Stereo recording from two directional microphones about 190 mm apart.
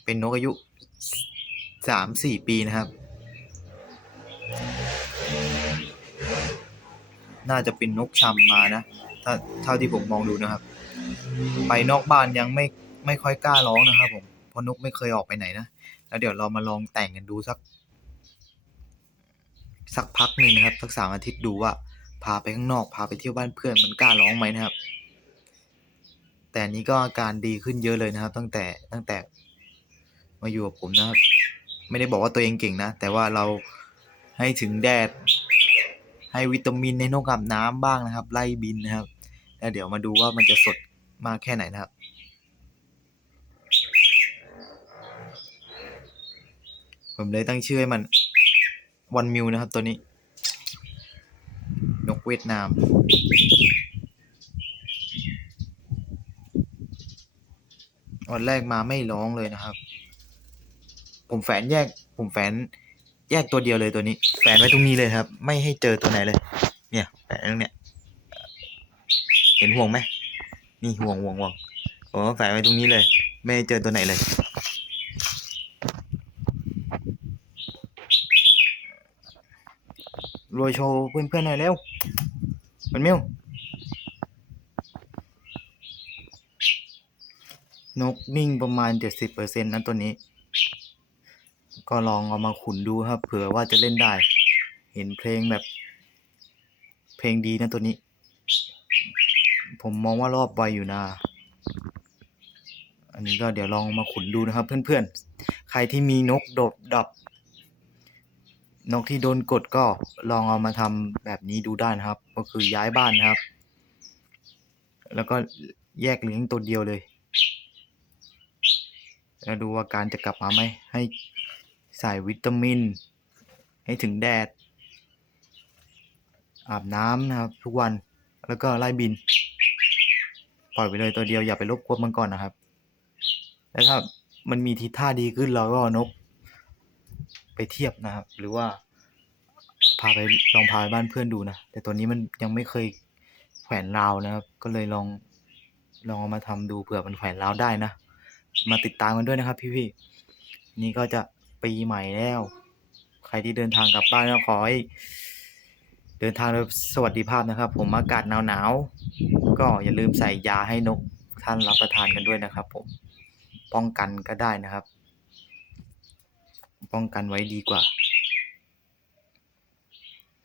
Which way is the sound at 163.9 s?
10° left (ahead or behind).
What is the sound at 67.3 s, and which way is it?
Speech, 10° left (ahead or behind).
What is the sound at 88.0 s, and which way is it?
Speech, 15° left (ahead or behind).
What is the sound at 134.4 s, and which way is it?
Speech, 15° left (ahead or behind).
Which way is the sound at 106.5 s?
20° left (ahead or behind).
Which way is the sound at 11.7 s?
Centre (ahead or behind).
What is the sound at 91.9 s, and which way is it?
Speech, 15° left (ahead or behind).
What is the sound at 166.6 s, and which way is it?
Speech, 15° left (ahead or behind).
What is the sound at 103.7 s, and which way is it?
Speech, 30° left (ahead or behind).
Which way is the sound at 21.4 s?
Centre (ahead or behind).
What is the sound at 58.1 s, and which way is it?
Speech, centre (ahead or behind).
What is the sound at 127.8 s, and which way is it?
Speech, 15° left (ahead or behind).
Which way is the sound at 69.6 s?
25° left (ahead or behind).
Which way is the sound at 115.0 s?
15° left (ahead or behind).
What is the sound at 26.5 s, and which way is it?
Speech, centre (ahead or behind).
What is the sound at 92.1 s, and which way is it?
Speech, 25° left (ahead or behind).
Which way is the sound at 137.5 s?
10° left (ahead or behind).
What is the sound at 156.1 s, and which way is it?
Speech, 15° left (ahead or behind).